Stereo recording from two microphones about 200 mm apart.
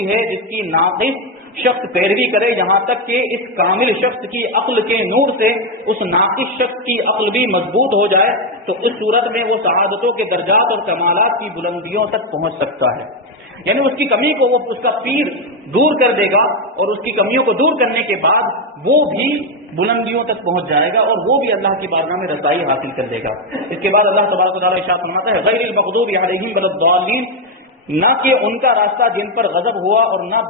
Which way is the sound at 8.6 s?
45° right (ahead or behind).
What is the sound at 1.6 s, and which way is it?
A man's voice, 45° right (ahead or behind).